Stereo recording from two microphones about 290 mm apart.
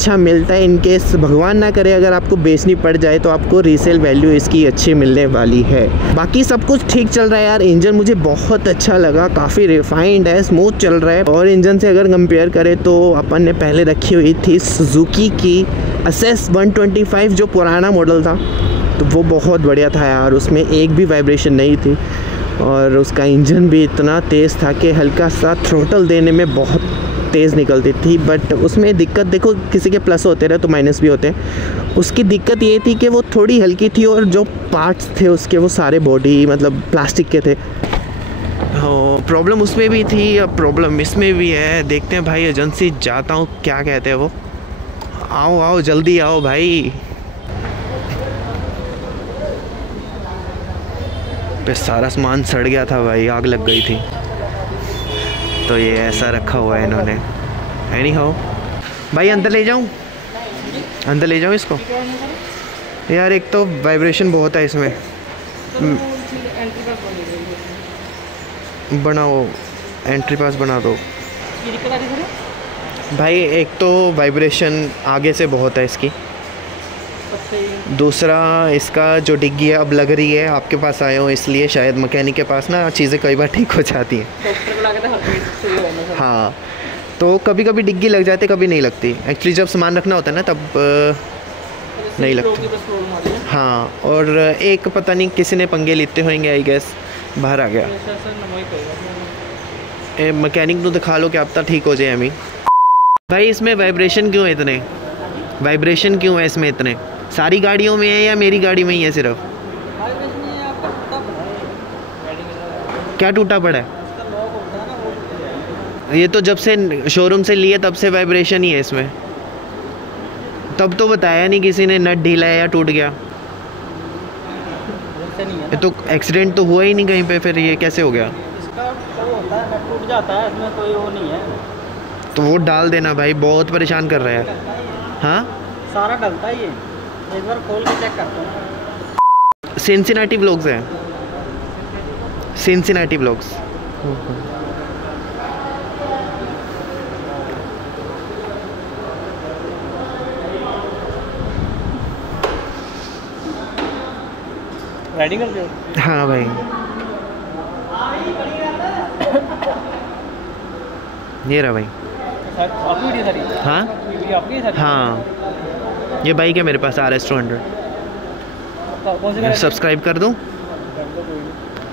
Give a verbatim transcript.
अच्छा मिलता है। इनकेस भगवान ना करे अगर आपको बेचनी पड़ जाए तो आपको रीसेल वैल्यू इसकी अच्छी मिलने वाली है। बाकी सब कुछ ठीक चल रहा है यार। इंजन मुझे बहुत अच्छा लगा, काफ़ी रिफाइंड है, स्मूथ चल रहा है। और इंजन से अगर कंपेयर करें तो अपन ने पहले रखी हुई थी सुजुकी की एसएस वन ट्वेंटी फाइव जो पुराना मॉडल था, तो वो बहुत बढ़िया था यार, उसमें एक भी वाइब्रेशन नहीं थी और उसका इंजन भी इतना तेज़ था कि हल्का सा थ्रोटल देने में बहुत तेज़ निकलती थी। बट उसमें दिक्कत देखो, किसी के प्लस होते रहे तो माइनस भी होते हैं। उसकी दिक्कत ये थी कि वो थोड़ी हल्की थी और जो पार्ट्स थे उसके वो सारे बॉडी मतलब प्लास्टिक के थे। प्रॉब्लम उसमें भी थी, अब प्रॉब्लम इसमें भी है। देखते हैं भाई एजेंसी जाता हूँ क्या कहते हैं वो। आओ आओ जल्दी आओ भाई। पे सारा सामान सड़ गया था भाई, आग लग गई थी, तो ये ऐसा रखा हुआ है इन्होंने। एनी हाउ भाई अंदर ले जाऊँ, अंदर ले जाऊँ इसको यार। एक तो वाइब्रेशन बहुत है इसमें, बनाओ एंट्री पास बना दो भाई। एक तो वाइब्रेशन आगे से बहुत है इसकी, दूसरा इसका जो डिग्गी है अब लग रही है। आपके पास आए हो इसलिए, शायद मैकेनिक के पास ना चीज़ें कई बार ठीक हो जाती हैं। हाँ, तो कभी कभी डिग्गी लग जाती है, कभी नहीं लगती। एक्चुअली जब सामान रखना होता है ना तब नहीं लगती। हाँ, और एक पता नहीं किसी ने पंगे लेते होंगे, आई गेस बाहर आ गया। ए, मैकेनिक तो दिखा लो कि अब तक ठीक हो जाए। हमें भाई इसमें वाइब्रेशन क्यों है इतने, वाइब्रेशन क्यों है इसमें इतने? सारी गाड़ियों में है या मेरी गाड़ी में ही है सिर्फ? क्या टूटा पड़ा है? ये तो जब से शोरूम से लिए तब से वाइब्रेशन ही है इसमें। तब तो बताया नहीं किसी ने नट ढीला है या टूट गया। ये तो एक्सीडेंट तो हुआ ही नहीं कहीं पे, फिर ये कैसे हो गया? इसका तो होता है, नट टूट जाता है, इसमें कोई वो नहीं है। तो वो डाल देना भाई, बहुत परेशान कर रहा है। हाँ सारा डलता है ये, एक बार खोल के चेक करता हूँ। सिंसिनाटी व्लॉग्स हैं, सिंसिनाटी व्लॉग्स। राइडिंग करते हो? हाँ भाई, ये रहा भाई। आपकी सारी? हाँ आपकी सारी? हाँ, ये बाइक है मेरे पास R S two hundred. Subscribe कर दूँ?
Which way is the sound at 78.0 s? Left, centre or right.
Right.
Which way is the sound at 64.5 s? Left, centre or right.
Right.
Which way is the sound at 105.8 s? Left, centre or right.
Right.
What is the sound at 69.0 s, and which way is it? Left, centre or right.
Speech, right.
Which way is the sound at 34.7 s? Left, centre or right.
Right.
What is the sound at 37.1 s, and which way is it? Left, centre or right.
Speech, right.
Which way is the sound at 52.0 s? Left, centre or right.
Right.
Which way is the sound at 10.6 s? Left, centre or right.
Right.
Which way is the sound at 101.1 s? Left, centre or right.
Right.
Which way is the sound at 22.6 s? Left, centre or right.
Right.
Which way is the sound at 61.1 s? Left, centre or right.
Right.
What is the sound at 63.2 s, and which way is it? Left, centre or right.
Speech, right.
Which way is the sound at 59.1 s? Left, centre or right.
Right.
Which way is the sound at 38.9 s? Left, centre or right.
Right.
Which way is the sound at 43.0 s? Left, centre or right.
Right.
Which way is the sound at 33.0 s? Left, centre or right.
Right.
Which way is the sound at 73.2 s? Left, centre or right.
Right.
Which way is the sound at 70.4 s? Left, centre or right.
Right.